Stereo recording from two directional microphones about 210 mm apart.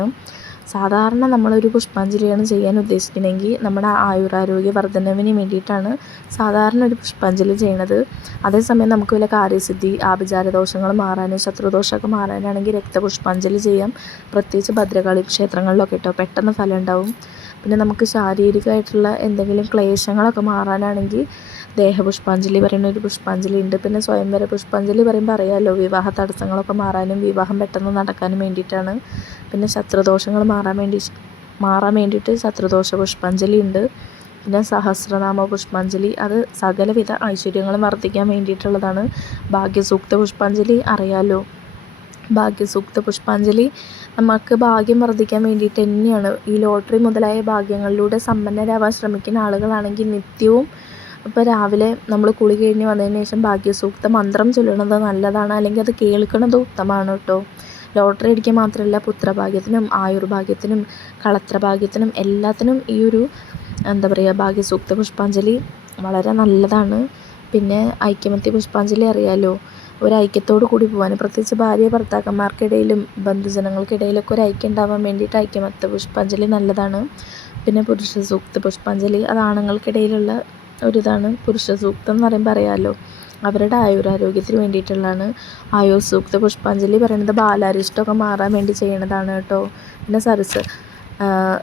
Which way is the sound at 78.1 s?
20° left (ahead or behind).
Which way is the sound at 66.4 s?
25° left (ahead or behind).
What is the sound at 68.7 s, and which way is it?
Speech, 20° left (ahead or behind).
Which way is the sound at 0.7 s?
15° left (ahead or behind).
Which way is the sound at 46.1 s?
10° left (ahead or behind).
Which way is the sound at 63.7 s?
20° left (ahead or behind).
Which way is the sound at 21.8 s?
20° left (ahead or behind).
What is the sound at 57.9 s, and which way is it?
Speech, 20° left (ahead or behind).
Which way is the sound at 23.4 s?
15° left (ahead or behind).